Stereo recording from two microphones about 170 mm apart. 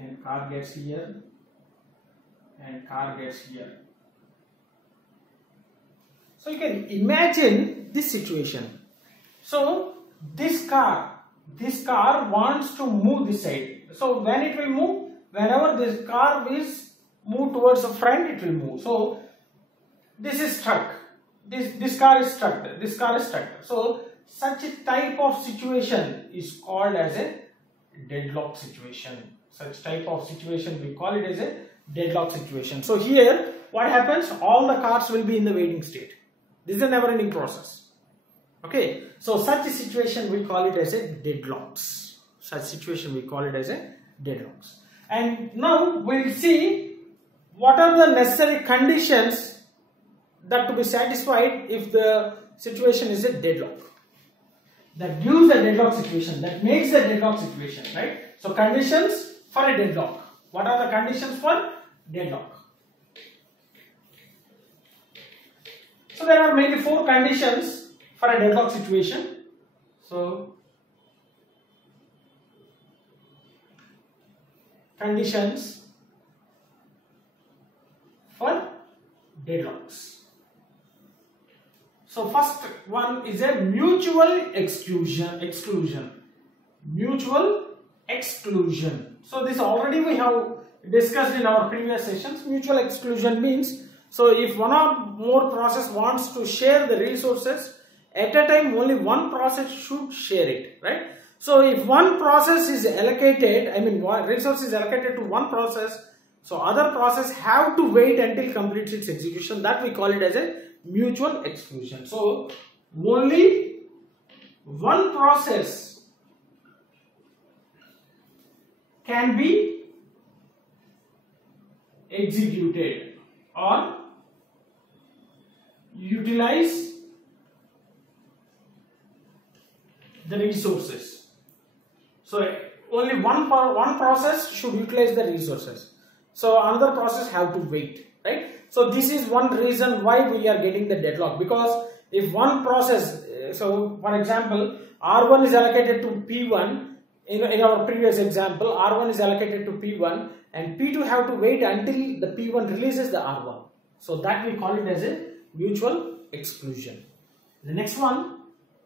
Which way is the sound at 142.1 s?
20° right (ahead or behind).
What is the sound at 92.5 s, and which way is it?
Speech, 15° right (ahead or behind).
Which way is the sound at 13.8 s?
10° left (ahead or behind).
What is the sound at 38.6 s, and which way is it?
A woman's voice, 15° right (ahead or behind).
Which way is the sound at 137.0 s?
20° right (ahead or behind).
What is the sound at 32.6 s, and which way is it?
Speech, 20° right (ahead or behind).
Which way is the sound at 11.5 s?
5° left (ahead or behind).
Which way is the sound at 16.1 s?
10° left (ahead or behind).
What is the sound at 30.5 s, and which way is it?
Speech, 5° left (ahead or behind).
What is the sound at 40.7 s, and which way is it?
Speech, 20° right (ahead or behind).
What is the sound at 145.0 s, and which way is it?
A man's voice, 15° right (ahead or behind).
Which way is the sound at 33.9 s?
Centre (ahead or behind).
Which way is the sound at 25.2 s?
5° left (ahead or behind).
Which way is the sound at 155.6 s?
20° right (ahead or behind).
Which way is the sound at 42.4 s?
Centre (ahead or behind).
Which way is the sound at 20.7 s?
5° left (ahead or behind).